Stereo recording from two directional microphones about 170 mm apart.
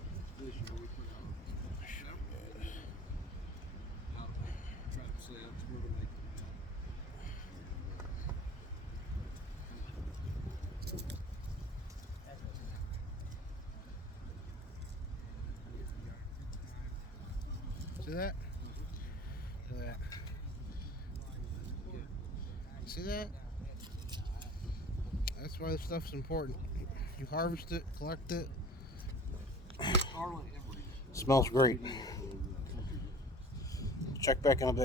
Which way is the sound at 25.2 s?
60° left (ahead or behind).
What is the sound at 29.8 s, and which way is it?
Speech, 25° left (ahead or behind).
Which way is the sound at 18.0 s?
60° left (ahead or behind).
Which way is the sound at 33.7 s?
20° left (ahead or behind).